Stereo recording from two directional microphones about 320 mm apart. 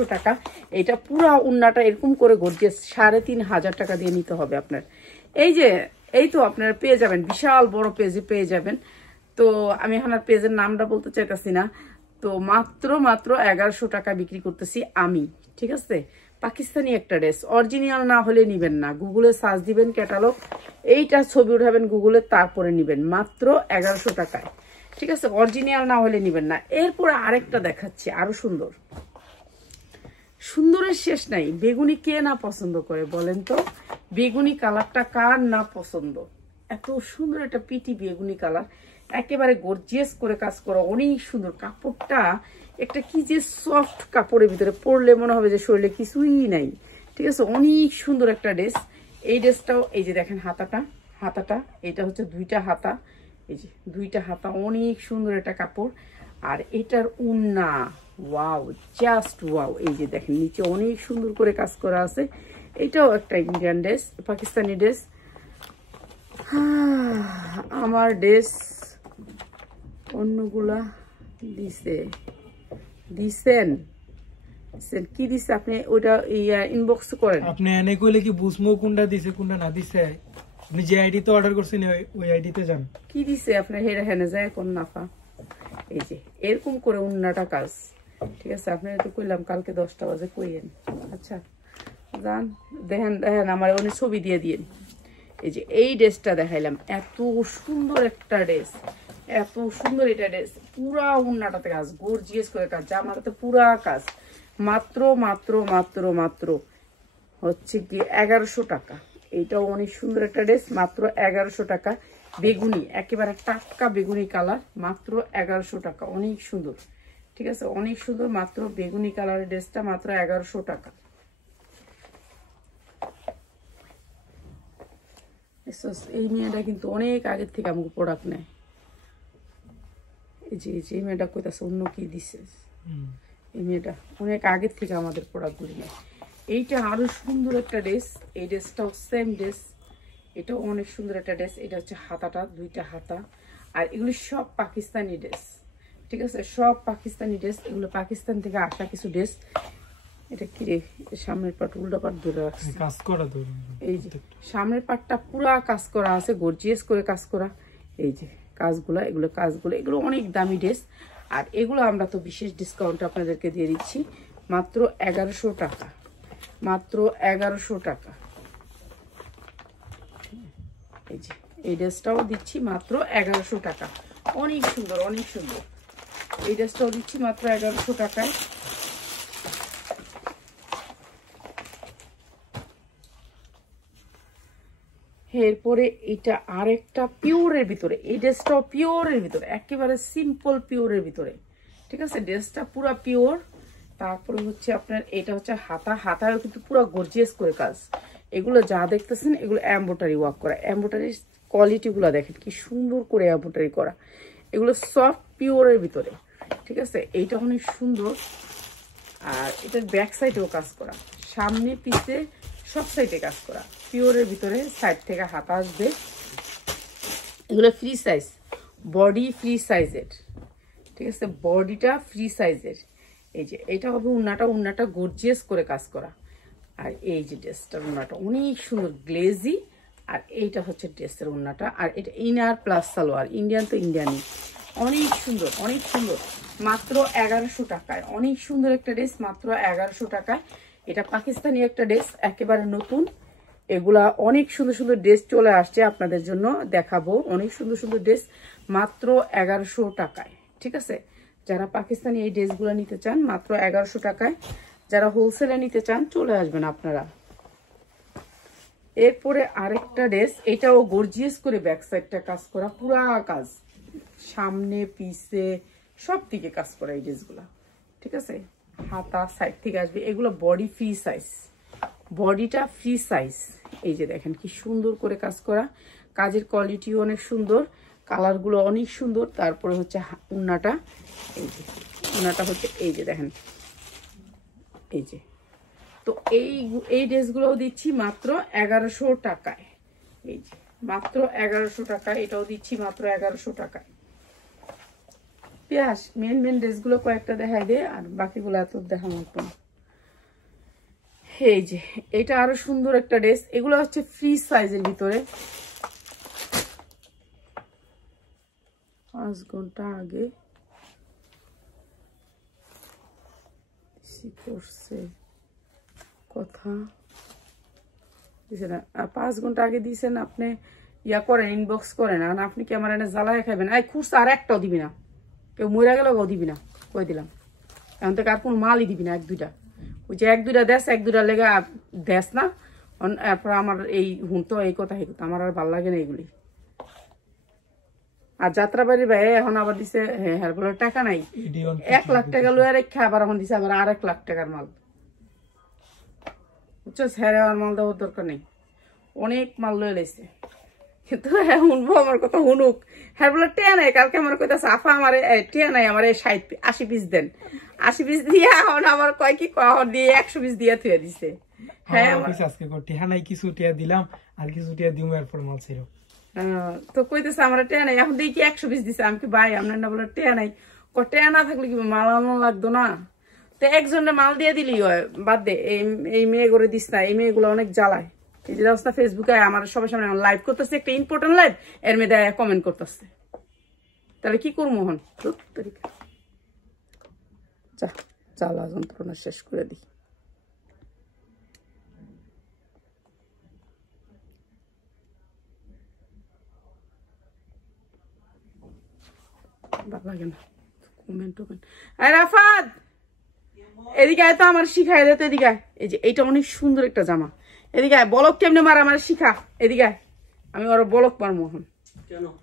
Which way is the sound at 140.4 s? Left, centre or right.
Centre.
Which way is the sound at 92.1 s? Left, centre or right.
Centre.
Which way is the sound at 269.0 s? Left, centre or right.
Centre.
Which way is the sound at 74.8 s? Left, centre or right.
Centre.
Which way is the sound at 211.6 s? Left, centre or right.
Centre.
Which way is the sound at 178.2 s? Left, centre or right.
Centre.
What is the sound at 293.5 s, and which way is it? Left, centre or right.
A woman's voice, centre.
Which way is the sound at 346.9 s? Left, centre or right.
Centre.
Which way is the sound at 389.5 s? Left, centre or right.
Centre.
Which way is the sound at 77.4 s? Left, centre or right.
Left.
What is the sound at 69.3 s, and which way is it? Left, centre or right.
Pigeon, centre.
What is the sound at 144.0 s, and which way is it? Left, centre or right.
A woman's voice, centre.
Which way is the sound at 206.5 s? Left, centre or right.
Centre.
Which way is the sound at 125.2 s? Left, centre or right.
Centre.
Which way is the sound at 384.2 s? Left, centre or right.
Centre.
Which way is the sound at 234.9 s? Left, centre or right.
Centre.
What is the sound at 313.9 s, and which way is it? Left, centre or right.
Speech, centre.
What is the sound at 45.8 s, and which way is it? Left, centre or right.
Speech, centre.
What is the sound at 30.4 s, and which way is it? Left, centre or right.
A woman's voice, centre.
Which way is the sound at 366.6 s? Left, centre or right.
Centre.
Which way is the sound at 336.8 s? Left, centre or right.
Centre.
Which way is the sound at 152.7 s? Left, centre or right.
Left.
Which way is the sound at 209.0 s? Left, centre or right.
Centre.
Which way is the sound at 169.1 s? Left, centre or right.
Centre.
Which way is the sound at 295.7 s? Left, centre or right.
Centre.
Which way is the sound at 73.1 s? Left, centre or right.
Centre.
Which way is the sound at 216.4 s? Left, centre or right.
Left.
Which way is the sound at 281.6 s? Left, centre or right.
Centre.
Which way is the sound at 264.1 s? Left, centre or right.
Centre.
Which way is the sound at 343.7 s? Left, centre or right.
Centre.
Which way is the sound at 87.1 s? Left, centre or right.
Centre.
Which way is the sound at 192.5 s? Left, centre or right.
Centre.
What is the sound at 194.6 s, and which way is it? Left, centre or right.
Speech, centre.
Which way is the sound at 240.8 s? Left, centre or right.
Centre.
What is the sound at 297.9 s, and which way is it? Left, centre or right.
Speech, centre.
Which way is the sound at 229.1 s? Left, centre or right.
Centre.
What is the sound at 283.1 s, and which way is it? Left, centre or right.
Speech, centre.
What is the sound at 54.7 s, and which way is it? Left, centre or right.
Speech, centre.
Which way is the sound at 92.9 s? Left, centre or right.
Centre.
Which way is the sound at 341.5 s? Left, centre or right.
Left.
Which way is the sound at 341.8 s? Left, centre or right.
Centre.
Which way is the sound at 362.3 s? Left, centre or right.
Left.